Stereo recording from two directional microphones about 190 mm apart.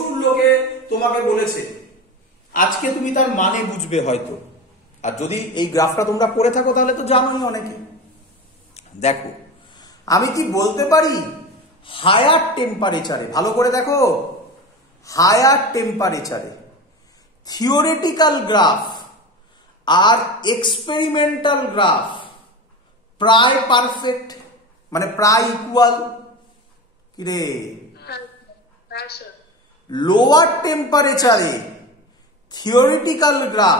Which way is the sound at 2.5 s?
45° left (ahead or behind).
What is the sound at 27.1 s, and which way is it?
A man's voice, 20° left (ahead or behind).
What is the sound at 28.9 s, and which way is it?
A woman's voice, 60° left (ahead or behind).